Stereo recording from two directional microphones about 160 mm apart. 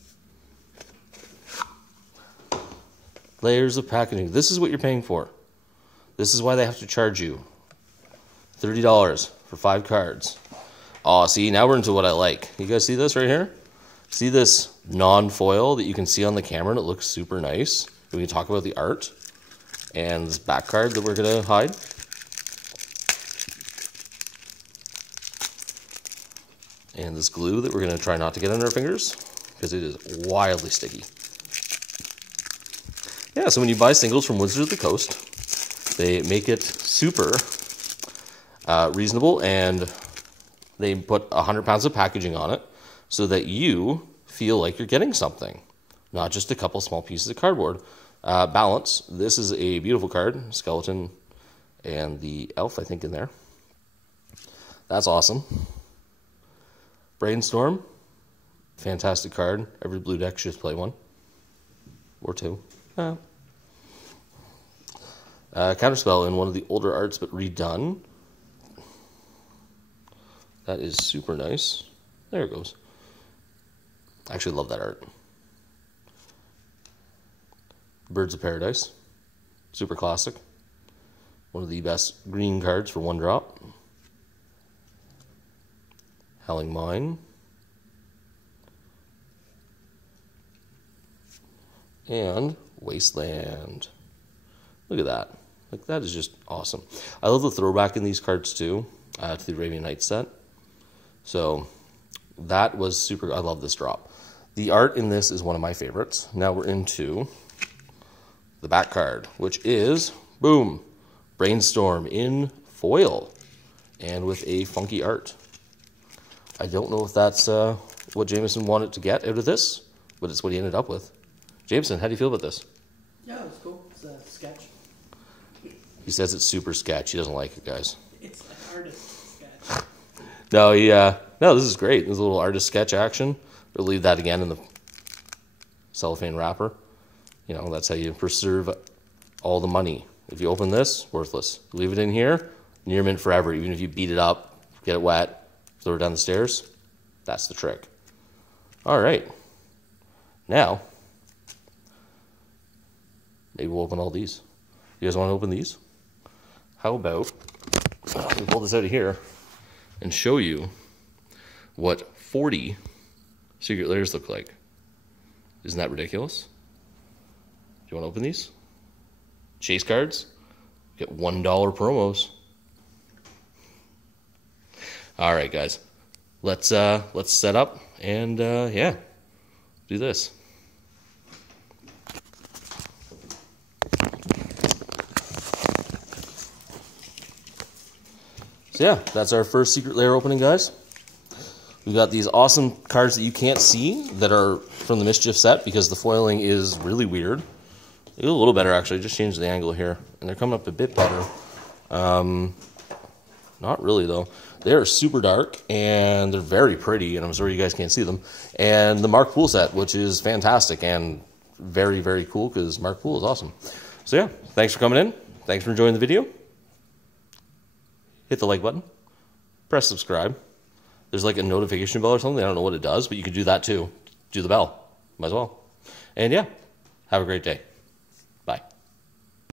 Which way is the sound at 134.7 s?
15° left (ahead or behind).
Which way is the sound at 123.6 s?
35° right (ahead or behind).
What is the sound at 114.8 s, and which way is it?
Speech, 10° left (ahead or behind).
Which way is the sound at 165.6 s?
5° right (ahead or behind).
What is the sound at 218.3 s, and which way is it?
Speech, 10° left (ahead or behind).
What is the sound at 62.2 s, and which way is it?
Speech, 5° left (ahead or behind).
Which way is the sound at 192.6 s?
15° left (ahead or behind).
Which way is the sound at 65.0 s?
20° left (ahead or behind).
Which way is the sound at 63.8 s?
10° left (ahead or behind).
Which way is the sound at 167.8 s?
5° right (ahead or behind).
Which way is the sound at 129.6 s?
5° left (ahead or behind).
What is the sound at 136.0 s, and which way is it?
Speech, 10° left (ahead or behind).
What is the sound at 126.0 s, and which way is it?
Speech, 5° left (ahead or behind).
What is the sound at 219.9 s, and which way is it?
A man's voice, 10° left (ahead or behind).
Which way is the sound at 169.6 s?
Centre (ahead or behind).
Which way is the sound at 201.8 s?
10° left (ahead or behind).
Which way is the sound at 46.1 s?
5° left (ahead or behind).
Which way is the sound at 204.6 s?
30° left (ahead or behind).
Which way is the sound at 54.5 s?
15° left (ahead or behind).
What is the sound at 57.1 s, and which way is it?
Speech, 5° left (ahead or behind).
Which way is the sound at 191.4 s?
30° left (ahead or behind).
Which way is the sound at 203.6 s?
10° left (ahead or behind).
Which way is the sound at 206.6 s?
20° left (ahead or behind).